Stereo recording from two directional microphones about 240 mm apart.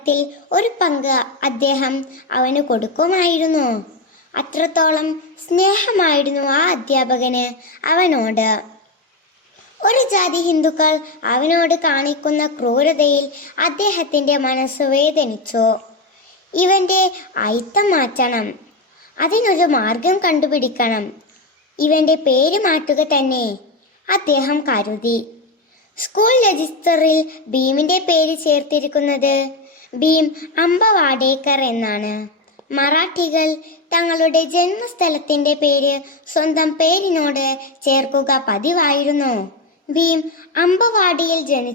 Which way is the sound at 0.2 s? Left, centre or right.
Left.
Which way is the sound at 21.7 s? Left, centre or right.
Left.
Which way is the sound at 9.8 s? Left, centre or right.
Left.